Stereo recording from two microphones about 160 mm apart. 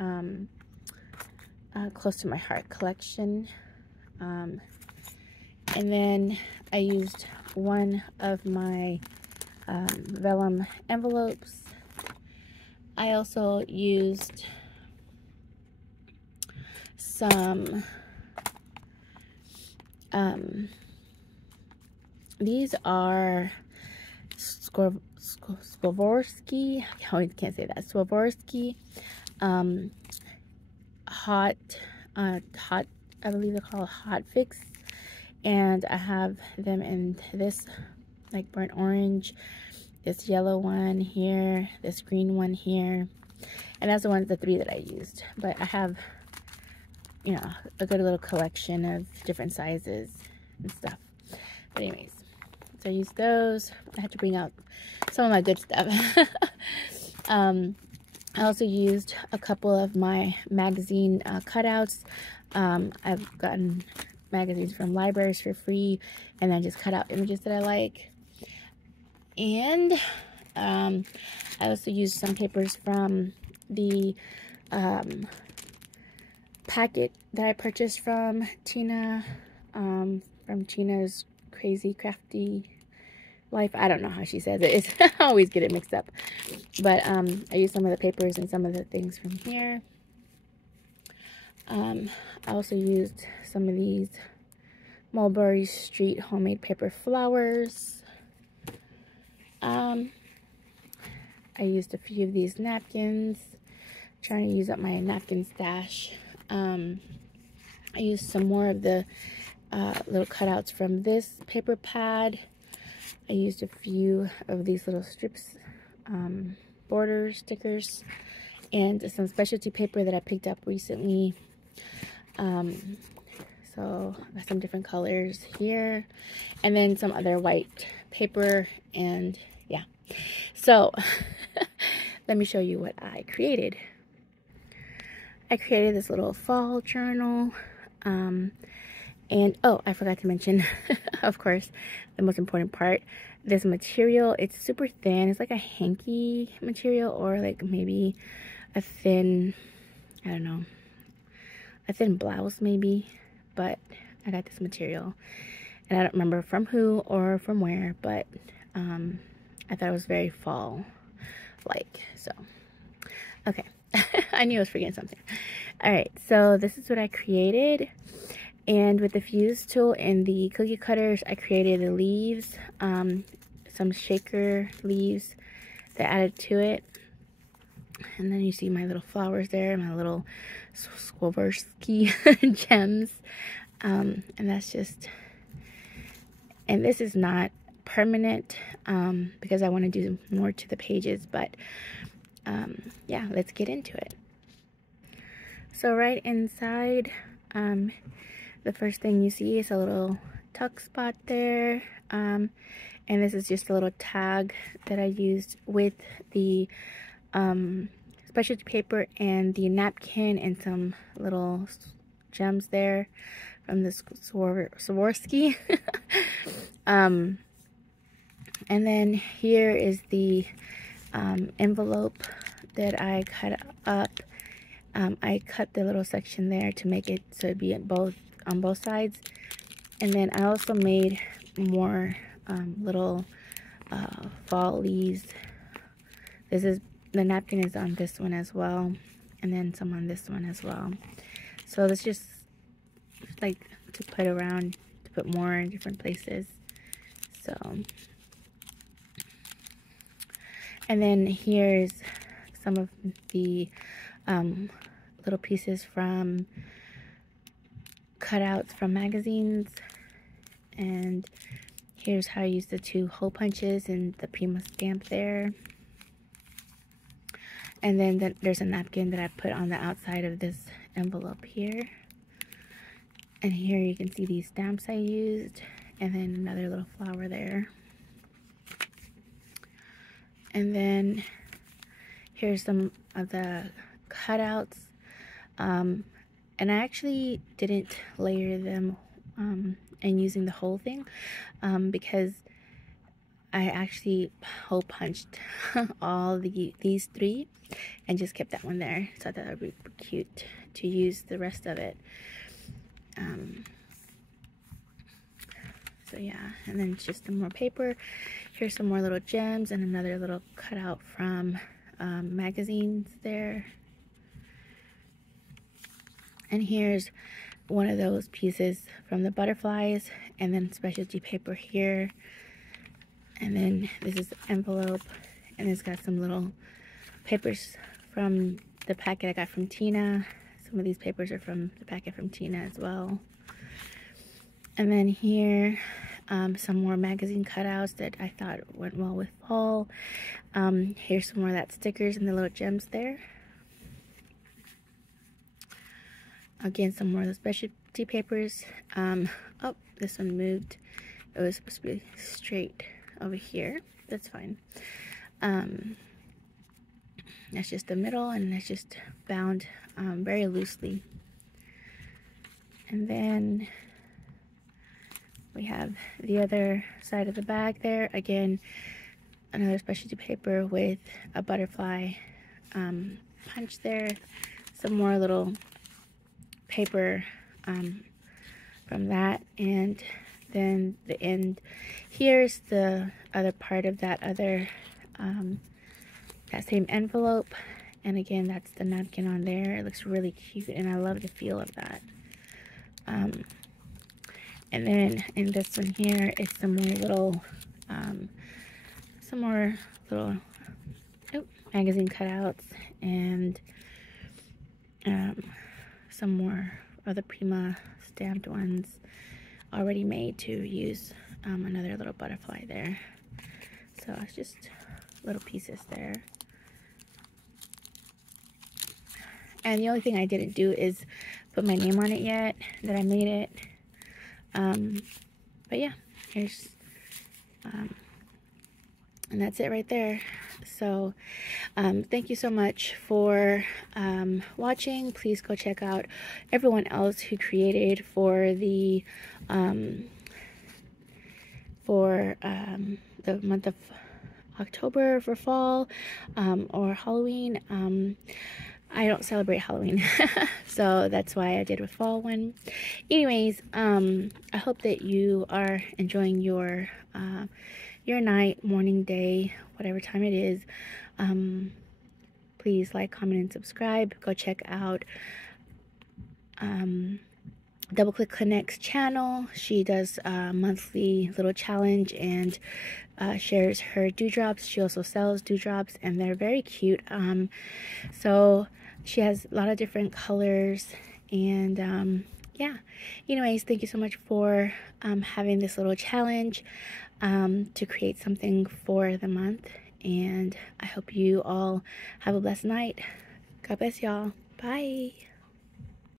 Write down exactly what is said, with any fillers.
um, uh, close to my heart collection. Um, and then I used one of my um, vellum envelopes. I also used some, um, these are Skor, Skor, Swarovski, I always can't say that, Swarovski, um, hot, uh, hot, I believe they're called Hot Fix, and I have them in this, like, burnt orange, this yellow one here, this green one here, and that's the ones, the three that I used, but I have, you know, a good little collection of different sizes and stuff. But anyways, so I used those. I had to bring out some of my good stuff. um, I also used a couple of my magazine uh, cutouts. Um, I've gotten magazines from libraries for free, and then just cut out images that I like. And um, I also used some papers from the um, packet that I purchased from Tina, um, from Tina's Crazy Crafty Life. I don't know how she says it. It's, I always get it mixed up. But um, I used some of the papers and some of the things from here. Um, I also used some of these Mulberry Street homemade paper flowers. Um, I used a few of these napkins. I'm trying to use up my napkin stash. Um, I used some more of the uh, little cutouts from this paper pad. I used a few of these little strips, um, border stickers, and some specialty paper that I picked up recently. Um, so I got some different colors here, and then some other white paper, and yeah. So let me show you what I created. I created this little fall journal, um, and oh, I forgot to mention, of course, the most important part, this material, it's super thin. It's like a hanky material, or like maybe a thin, I don't know, a thin blouse maybe, but I got this material, and I don't remember from who or from where, but um, I thought it was very fall-like, so, okay. I knew I was forgetting something. Alright, so this is what I created. And with the fuse tool and the cookie cutters, I created the leaves, um, some shaker leaves that added to it. And then you see my little flowers there, my little Swarovski gems. Um, and that's just, and this is not permanent um, because I want to do more to the pages, but um, yeah, let's get into it. So right inside, um, the first thing you see is a little tuck spot there, um, and this is just a little tag that I used with the um, specialty paper and the napkin and some little gems there from the Swarovski. um, and then here is the um, envelope that I cut up. Um, I cut the little section there to make it so it'd be at both on both sides, and then I also made more um, little uh, fall leaves. This is the napkin is on this one as well, and then some on this one as well. So this just like to put around, to put more in different places. So, and then here's some of the um, little pieces from cutouts from magazines. And here's how I use the two hole punches and the Prima stamp there. And then the, there's a napkin that I put on the outside of this envelope here. And here you can see these stamps I used. And then another little flower there. And then here's some of the cutouts. Um, and I actually didn't layer them um, and using the whole thing um, because I actually hole punched all the these three and just kept that one there. So I thought that would be cute to use the rest of it. Um, so yeah, and then just some more paper. Here's some more little gems and another little cutout from um, magazines there. And here's one of those pieces from the butterflies, and then specialty paper here. And then this is the envelope, and it's got some little papers from the packet I got from Tina. Some of these papers are from the packet from Tina as well. And then here, um, some more magazine cutouts that I thought went well with fall. Um, here's some more of that stickers and the little gems there. Again, some more of the specialty papers. Um, oh, this one moved. It was supposed to be straight over here. That's fine. Um, that's just the middle, and that's just bound um, very loosely. And then we have the other side of the bag there. Again, another specialty paper with a butterfly um, punch there. Some more little paper um, from that, and then the end. Here's the other part of that other um, that same envelope, and again, that's the napkin on there. It looks really cute, and I love the feel of that. Um, and then in this one here is some more little um, some more little oh, magazine cutouts, and um, some more of the Prima stamped ones already made to use um, another little butterfly there. So it's just little pieces there. And the only thing I didn't do is put my name on it yet, that I made it. Um, but yeah, here's, um, and that's it right there. So um, thank you so much for um, watching. Please go check out everyone else who created for the um, for um, the month of October for fall um, or Halloween. Um, I don't celebrate Halloween, so that's why I did a fall one. Anyways, um, I hope that you are enjoying your uh, your night, morning, day, whatever time it is. Um, please like, comment, and subscribe. Go check out um, Double Click Connect's channel. She does a monthly little challenge and uh, shares her dewdrops. She also sells dewdrops, and they're very cute. Um, so she has a lot of different colors, and um, yeah. Anyways, thank you so much for um, having this little challenge um, to create something for the month. And I hope you all have a blessed night. God bless y'all. Bye.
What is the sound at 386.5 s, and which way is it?
Speech, 10° left (ahead or behind).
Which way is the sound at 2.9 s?
20° left (ahead or behind).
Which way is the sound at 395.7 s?
15° left (ahead or behind).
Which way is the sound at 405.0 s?
5° left (ahead or behind).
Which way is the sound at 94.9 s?
20° left (ahead or behind).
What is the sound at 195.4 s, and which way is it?
A woman's voice, 10° left (ahead or behind).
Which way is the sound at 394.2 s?
5° left (ahead or behind).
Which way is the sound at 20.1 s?
20° left (ahead or behind).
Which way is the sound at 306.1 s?
10° left (ahead or behind).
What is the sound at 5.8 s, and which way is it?
Speech, 35° left (ahead or behind).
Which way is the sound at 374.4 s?
25° left (ahead or behind).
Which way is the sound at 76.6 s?
25° left (ahead or behind).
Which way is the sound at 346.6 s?
5° left (ahead or behind).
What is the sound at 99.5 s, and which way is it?
Speech, 35° left (ahead or behind).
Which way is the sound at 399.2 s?
5° left (ahead or behind).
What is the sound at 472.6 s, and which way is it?
A woman's voice, 10° left (ahead or behind).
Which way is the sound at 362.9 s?
10° left (ahead or behind).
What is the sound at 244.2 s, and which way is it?
Speech, 5° left (ahead or behind).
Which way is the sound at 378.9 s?
5° left (ahead or behind).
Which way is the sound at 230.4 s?
25° left (ahead or behind).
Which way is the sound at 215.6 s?
15° left (ahead or behind).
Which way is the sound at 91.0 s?
40° left (ahead or behind).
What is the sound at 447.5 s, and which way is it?
Speech, 5° left (ahead or behind).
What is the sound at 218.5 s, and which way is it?
Speech, 10° left (ahead or behind).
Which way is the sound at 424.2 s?
Centre (ahead or behind).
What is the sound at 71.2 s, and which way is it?
Speech, 35° left (ahead or behind).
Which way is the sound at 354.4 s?
10° left (ahead or behind).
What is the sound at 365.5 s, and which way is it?
Speech, 15° left (ahead or behind).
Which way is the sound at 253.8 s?
5° left (ahead or behind).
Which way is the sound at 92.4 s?
25° left (ahead or behind).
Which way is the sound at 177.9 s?
10° left (ahead or behind).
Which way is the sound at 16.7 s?
35° left (ahead or behind).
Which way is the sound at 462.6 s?
5° left (ahead or behind).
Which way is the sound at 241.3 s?
5° left (ahead or behind).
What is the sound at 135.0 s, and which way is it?
A woman's voice, 15° left (ahead or behind).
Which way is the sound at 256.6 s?
5° left (ahead or behind).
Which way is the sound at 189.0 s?
5° left (ahead or behind).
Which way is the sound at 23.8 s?
25° left (ahead or behind).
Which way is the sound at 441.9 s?
5° left (ahead or behind).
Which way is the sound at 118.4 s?
30° left (ahead or behind).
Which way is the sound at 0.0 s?
25° left (ahead or behind).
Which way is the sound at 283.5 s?
5° left (ahead or behind).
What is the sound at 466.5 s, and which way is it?
Speech, 10° left (ahead or behind).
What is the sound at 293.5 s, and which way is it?
Speech, 5° left (ahead or behind).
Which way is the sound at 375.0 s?
5° left (ahead or behind).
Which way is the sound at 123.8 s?
30° left (ahead or behind).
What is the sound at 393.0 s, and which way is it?
Speech, 5° left (ahead or behind).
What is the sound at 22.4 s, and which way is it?
Speech, 30° left (ahead or behind).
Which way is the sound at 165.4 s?
10° left (ahead or behind).